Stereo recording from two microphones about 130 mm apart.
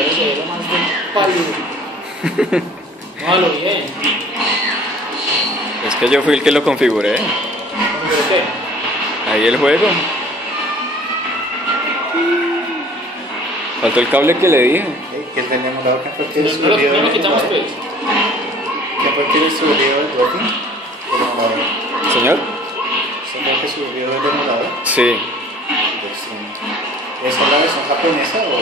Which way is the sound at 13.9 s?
15° right (ahead or behind).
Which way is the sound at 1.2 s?
35° right (ahead or behind).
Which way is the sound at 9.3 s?
5° right (ahead or behind).